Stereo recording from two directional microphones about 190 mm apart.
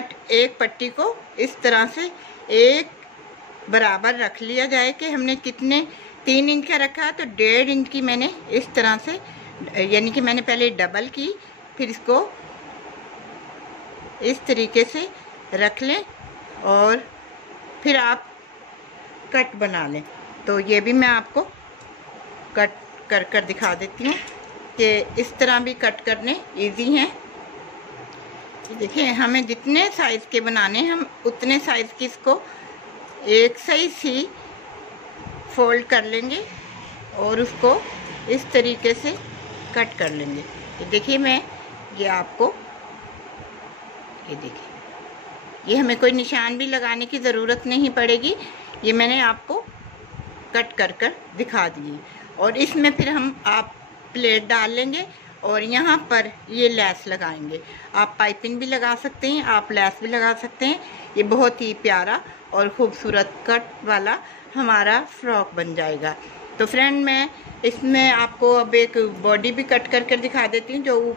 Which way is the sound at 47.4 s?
60° left (ahead or behind).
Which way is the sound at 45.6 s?
60° left (ahead or behind).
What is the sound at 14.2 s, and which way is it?
A woman's voice, 65° left (ahead or behind).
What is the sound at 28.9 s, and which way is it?
A woman's voice, 65° left (ahead or behind).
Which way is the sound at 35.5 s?
65° left (ahead or behind).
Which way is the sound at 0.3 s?
65° left (ahead or behind).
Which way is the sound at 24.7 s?
65° left (ahead or behind).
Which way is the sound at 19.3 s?
65° left (ahead or behind).